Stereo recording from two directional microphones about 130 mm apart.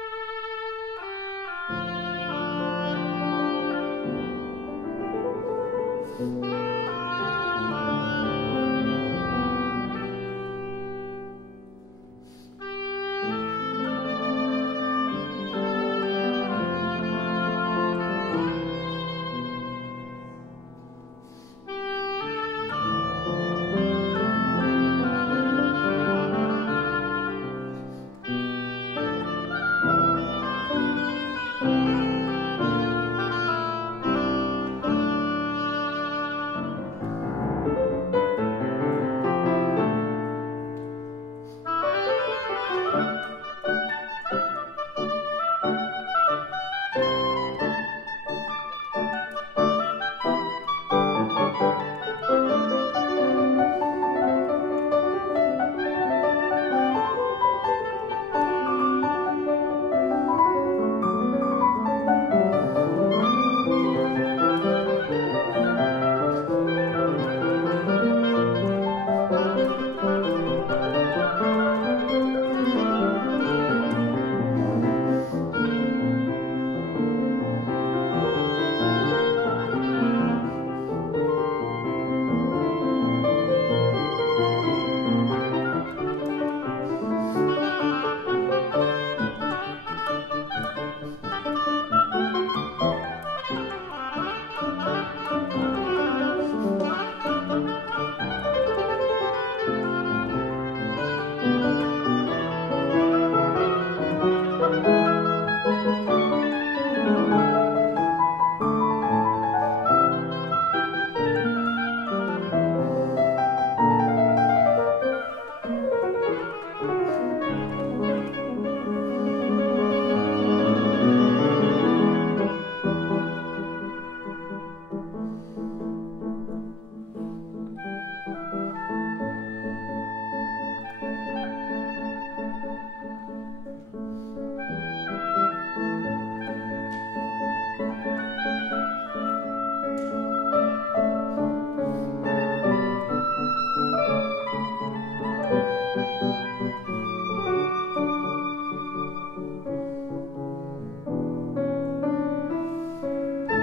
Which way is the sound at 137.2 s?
20° left (ahead or behind).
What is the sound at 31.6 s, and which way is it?
Music, 20° left (ahead or behind).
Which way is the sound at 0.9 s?
25° left (ahead or behind).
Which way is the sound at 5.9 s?
25° left (ahead or behind).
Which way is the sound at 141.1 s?
30° left (ahead or behind).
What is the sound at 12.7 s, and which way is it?
Music, 25° left (ahead or behind).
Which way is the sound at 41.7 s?
25° left (ahead or behind).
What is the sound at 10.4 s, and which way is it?
Music, 40° left (ahead or behind).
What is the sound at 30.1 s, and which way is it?
Clarinet, 30° left (ahead or behind).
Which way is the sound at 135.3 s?
25° left (ahead or behind).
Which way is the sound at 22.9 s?
25° left (ahead or behind).